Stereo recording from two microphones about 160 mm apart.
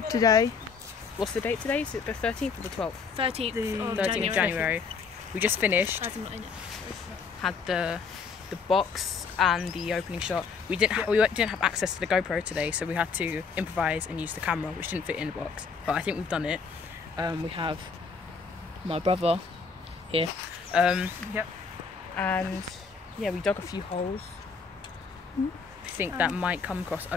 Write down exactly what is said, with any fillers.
today. What's the date today? Is it the thirteenth or the twelfth? thirteenth of January. of January. We just finished. Had the the box and the opening shot. We didn't ha we didn't have access to the GoPro today, so we had to improvise and use the camera, which didn't fit in the box. But I think we've done it. Um, we have my brother here. Um, yep. And yeah, we dug a few holes. Mm-hmm. I think um, that might come across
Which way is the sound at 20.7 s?
5° right (ahead or behind).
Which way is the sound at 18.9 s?
35° right (ahead or behind).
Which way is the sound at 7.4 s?
5° right (ahead or behind).